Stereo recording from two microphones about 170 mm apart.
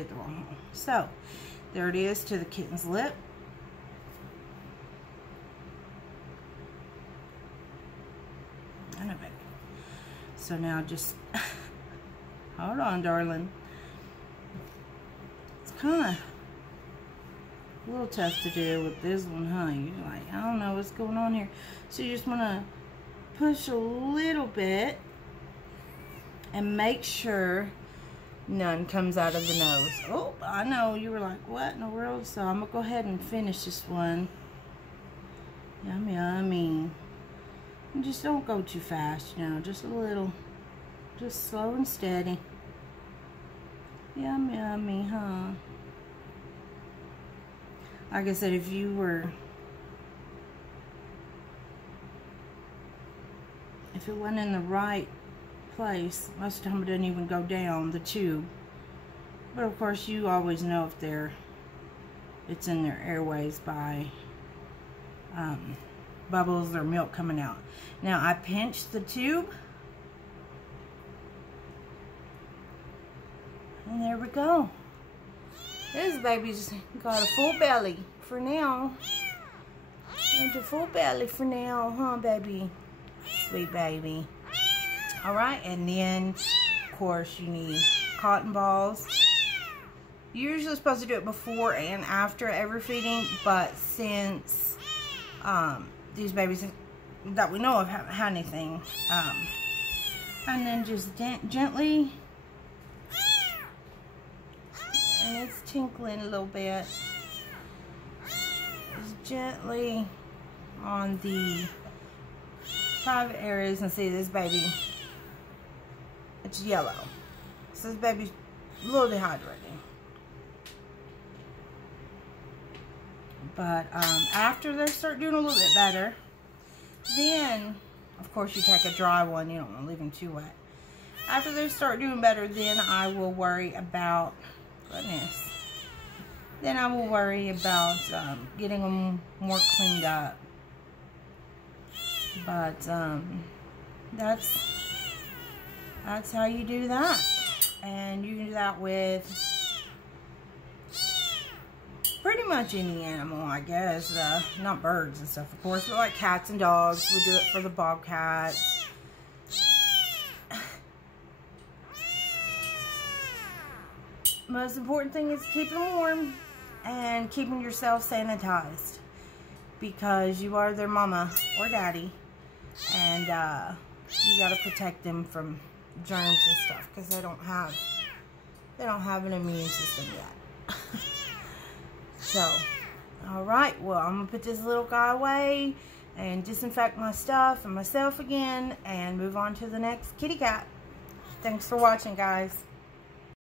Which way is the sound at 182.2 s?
20° left (ahead or behind).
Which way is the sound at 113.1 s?
10° left (ahead or behind).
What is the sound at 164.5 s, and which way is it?
Speech, 15° left (ahead or behind).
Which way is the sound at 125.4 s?
30° left (ahead or behind).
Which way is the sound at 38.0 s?
Centre (ahead or behind).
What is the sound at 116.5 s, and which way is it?
A child's voice, 15° left (ahead or behind).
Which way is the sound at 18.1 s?
Centre (ahead or behind).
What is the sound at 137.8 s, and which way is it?
Speech, 30° left (ahead or behind).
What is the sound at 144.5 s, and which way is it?
Cat, 30° left (ahead or behind).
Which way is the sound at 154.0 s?
25° left (ahead or behind).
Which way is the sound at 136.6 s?
10° left (ahead or behind).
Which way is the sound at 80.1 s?
30° left (ahead or behind).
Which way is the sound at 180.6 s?
20° left (ahead or behind).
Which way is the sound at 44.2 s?
Centre (ahead or behind).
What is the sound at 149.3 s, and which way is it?
Cat, 30° left (ahead or behind).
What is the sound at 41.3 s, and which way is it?
Speech, centre (ahead or behind).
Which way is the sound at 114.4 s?
30° left (ahead or behind).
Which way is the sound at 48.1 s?
Centre (ahead or behind).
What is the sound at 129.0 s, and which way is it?
Speech, 10° left (ahead or behind).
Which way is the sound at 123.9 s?
30° left (ahead or behind).